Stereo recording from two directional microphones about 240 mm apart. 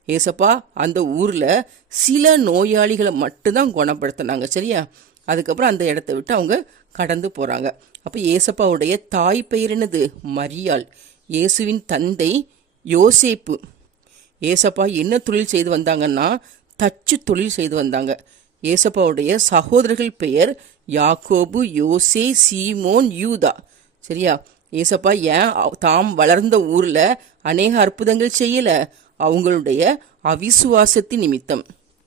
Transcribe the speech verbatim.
ஏசப்பா அந்த ஊரில் சில நோயாளிகளை மட்டும்தான் குணப்படுத்தினாங்க. சரியா? அதுக்கப்புறம் அந்த இடத்த விட்டு அவங்க கடந்து போகிறாங்க. அப்போ ஏசப்பாவுடைய தாய் பெயர் என்னது? மரியாள். இயேசுவின் தந்தை யோசேப்பு. ஏசப்பா என்ன தொழில் செய்து வந்தாங்கன்னா தச்சு தொழில் செய்து வந்தாங்க. ஏசப்பாவுடைய சகோதரர்கள் பெயர் யாக்கோபு, யோசே, சீமோன், யூதா. சரியா? ஏசப்பா ஏன் தாம் வளர்ந்த ஊரில் அநேக அற்புதங்கள் செய்யலை? அவங்களுடைய அவிசுவாசத்தின் நிமித்தம்.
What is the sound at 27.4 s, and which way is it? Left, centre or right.
Speech, right.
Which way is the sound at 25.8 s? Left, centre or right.
Right.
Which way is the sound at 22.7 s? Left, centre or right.
Right.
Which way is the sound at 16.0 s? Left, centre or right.
Right.